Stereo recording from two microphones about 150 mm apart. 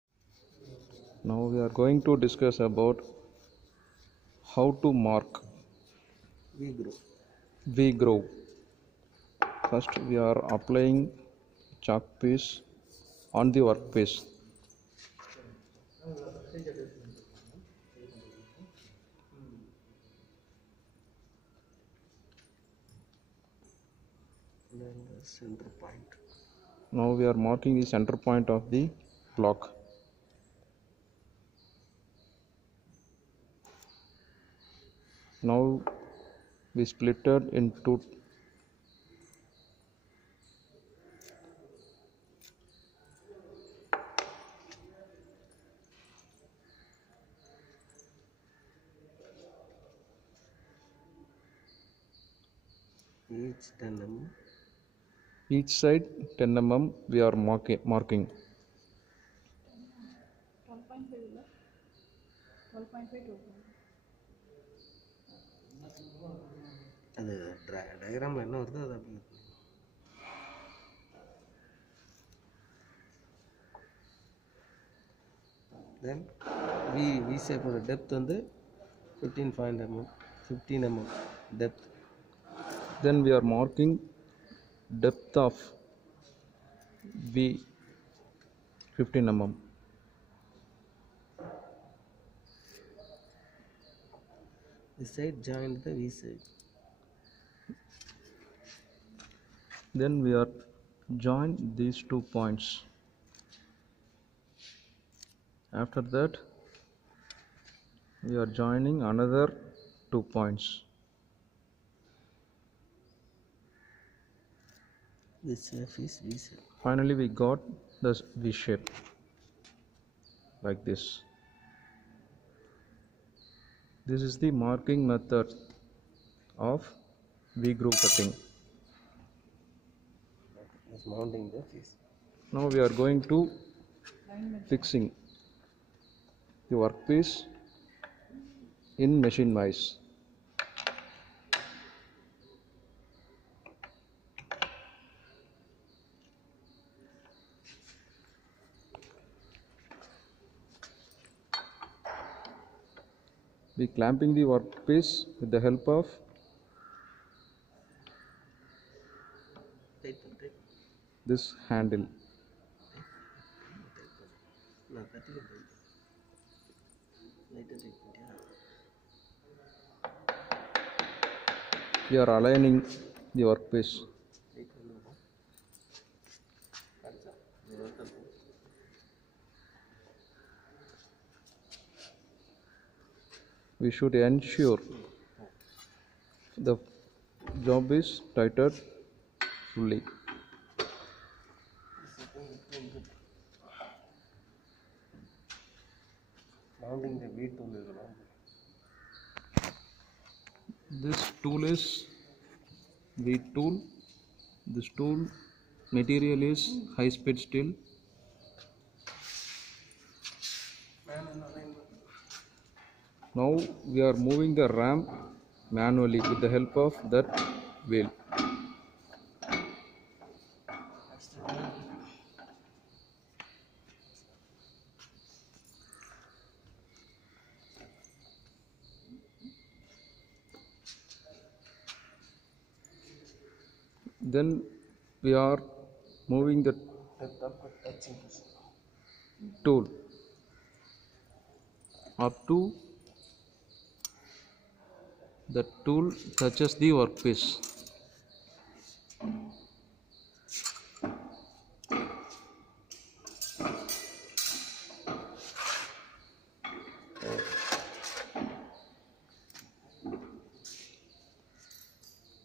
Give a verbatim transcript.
Now we are going to discuss about how to mark V-groove. V-groove. First we are applying chalk piece on the workpiece. Then the center point. Now we are marking the center point of the block. Now we split it into each ten millimeters. Each side ten millimeters we are marking. marking. one point five to அது டயக்ராம்ல என்ன வருது அது அப்படியே then we we ஷேப்போட depth வந்து fifteen point five millimeters fifteen millimeters depth. Then we are marking depth of V fifteen millimeters. This side join the V side. Then we are join these two points. After that we are joining another two points. This F is V shape. Finally we got the V shape like this. This is the marking method of V-groove cutting. Just mounting the piece. Now we are going to fixing the workpiece in machine vise. We clamping the workpiece with the help of this handle. We are aligning the workpiece. We should ensure the job is tightened fully. Mounting the V tool is around. This tool is V tool. This tool material is high speed steel. Now we are moving the ram manually with the help of that wheel. Then we are moving the tool up to the tool touches the workpiece.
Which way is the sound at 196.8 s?
20° left (ahead or behind).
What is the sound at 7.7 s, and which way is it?
Speech, 15° right (ahead or behind).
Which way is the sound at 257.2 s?
15° left (ahead or behind).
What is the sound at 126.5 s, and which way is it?
Speech, centre (ahead or behind).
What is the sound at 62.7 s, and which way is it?
Cricket, 30° right (ahead or behind).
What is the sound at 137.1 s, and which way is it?
A man's voice, 5° left (ahead or behind).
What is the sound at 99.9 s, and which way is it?
Speech, 5° right (ahead or behind).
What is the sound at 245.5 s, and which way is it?
Speech, 5° right (ahead or behind).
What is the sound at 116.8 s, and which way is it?
Speech, 10° right (ahead or behind).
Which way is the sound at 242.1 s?
5° right (ahead or behind).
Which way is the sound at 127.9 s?
Centre (ahead or behind).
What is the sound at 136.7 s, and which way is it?
Speech, 10° right (ahead or behind).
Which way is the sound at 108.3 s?
5° right (ahead or behind).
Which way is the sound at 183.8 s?
5° right (ahead or behind).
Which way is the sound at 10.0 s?
15° right (ahead or behind).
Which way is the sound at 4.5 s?
15° right (ahead or behind).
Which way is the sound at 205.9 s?
5° left (ahead or behind).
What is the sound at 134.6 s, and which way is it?
A man's voice, 5° left (ahead or behind).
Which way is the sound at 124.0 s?
10° left (ahead or behind).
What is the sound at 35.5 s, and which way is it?
Speech, 15° right (ahead or behind).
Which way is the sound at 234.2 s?
5° right (ahead or behind).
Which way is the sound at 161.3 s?
Centre (ahead or behind).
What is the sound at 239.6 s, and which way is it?
A man's voice, 5° right (ahead or behind).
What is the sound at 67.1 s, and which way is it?
A man's voice, 30° left (ahead or behind).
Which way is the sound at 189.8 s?
Centre (ahead or behind).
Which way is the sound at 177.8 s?
40° left (ahead or behind).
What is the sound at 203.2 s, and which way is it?
Speech, 10° left (ahead or behind).